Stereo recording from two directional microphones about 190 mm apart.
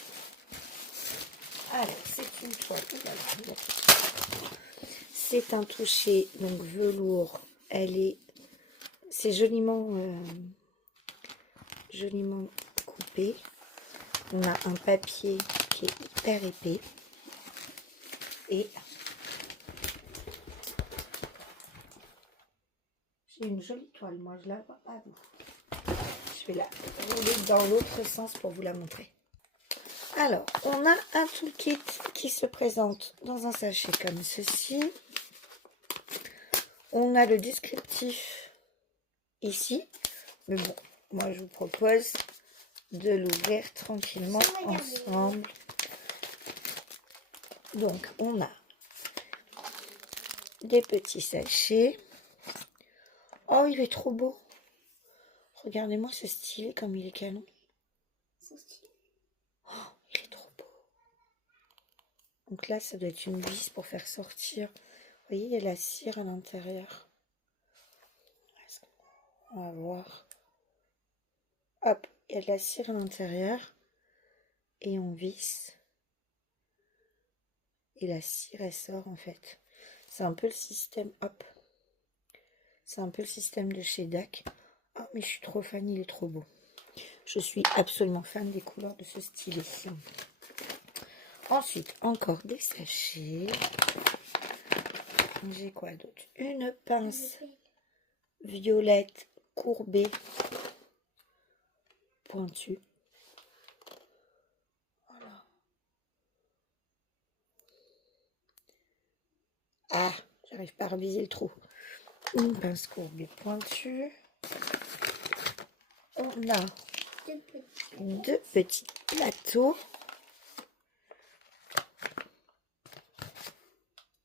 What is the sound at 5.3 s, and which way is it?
Speech, 35° left (ahead or behind).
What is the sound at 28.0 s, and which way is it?
Speech, 40° left (ahead or behind).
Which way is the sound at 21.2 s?
65° left (ahead or behind).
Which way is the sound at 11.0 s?
35° left (ahead or behind).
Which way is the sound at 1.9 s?
45° left (ahead or behind).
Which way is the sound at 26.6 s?
50° left (ahead or behind).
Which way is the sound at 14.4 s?
40° left (ahead or behind).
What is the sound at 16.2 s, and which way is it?
Speech, 40° left (ahead or behind).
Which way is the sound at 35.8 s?
45° left (ahead or behind).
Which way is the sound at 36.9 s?
45° left (ahead or behind).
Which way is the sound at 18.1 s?
60° left (ahead or behind).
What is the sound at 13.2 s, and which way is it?
Speech, 40° left (ahead or behind).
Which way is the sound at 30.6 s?
40° left (ahead or behind).